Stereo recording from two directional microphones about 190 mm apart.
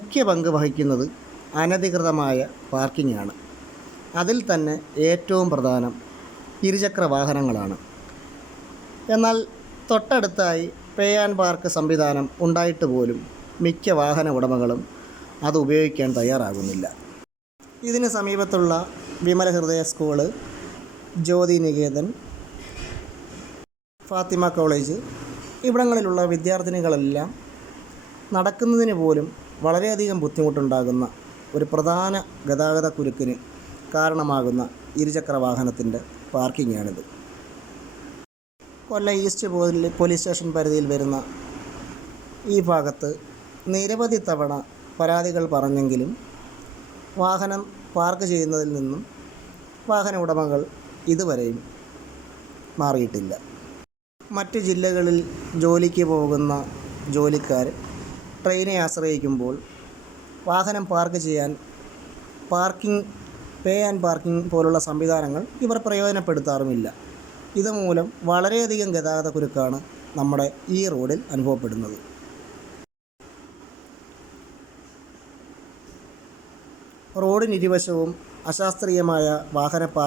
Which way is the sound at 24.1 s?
15° right (ahead or behind).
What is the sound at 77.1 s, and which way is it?
Speech, 15° right (ahead or behind).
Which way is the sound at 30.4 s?
25° right (ahead or behind).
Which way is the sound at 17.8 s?
15° right (ahead or behind).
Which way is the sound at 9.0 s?
5° right (ahead or behind).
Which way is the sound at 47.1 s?
20° right (ahead or behind).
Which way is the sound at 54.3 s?
15° right (ahead or behind).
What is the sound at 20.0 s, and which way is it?
Speech, 15° right (ahead or behind).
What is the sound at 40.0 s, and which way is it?
A man's voice, 15° right (ahead or behind).